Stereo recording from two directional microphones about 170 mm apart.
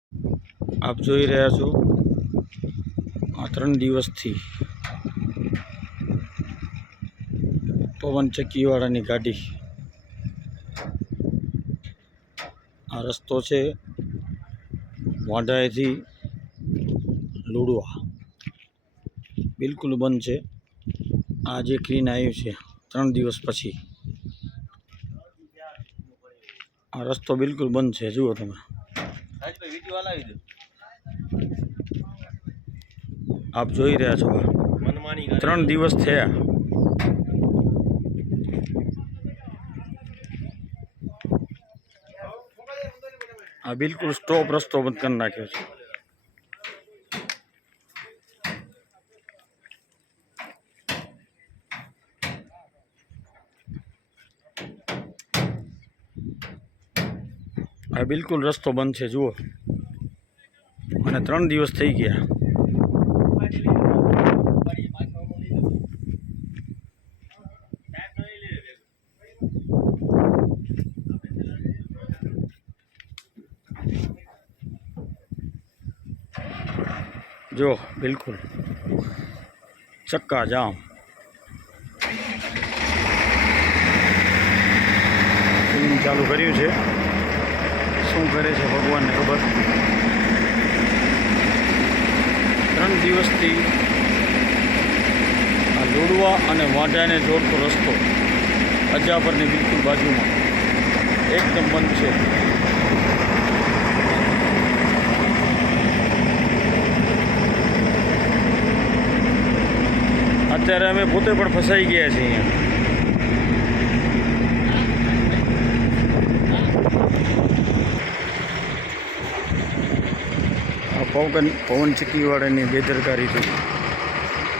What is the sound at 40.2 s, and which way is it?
Bird, 20° left (ahead or behind).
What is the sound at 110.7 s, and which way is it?
Speech, 5° right (ahead or behind).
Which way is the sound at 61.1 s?
5° right (ahead or behind).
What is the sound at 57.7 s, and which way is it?
Speech, centre (ahead or behind).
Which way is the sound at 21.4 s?
Centre (ahead or behind).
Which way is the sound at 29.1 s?
25° right (ahead or behind).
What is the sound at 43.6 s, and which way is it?
Speech, 10° right (ahead or behind).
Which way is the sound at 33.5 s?
5° right (ahead or behind).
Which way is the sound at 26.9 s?
5° right (ahead or behind).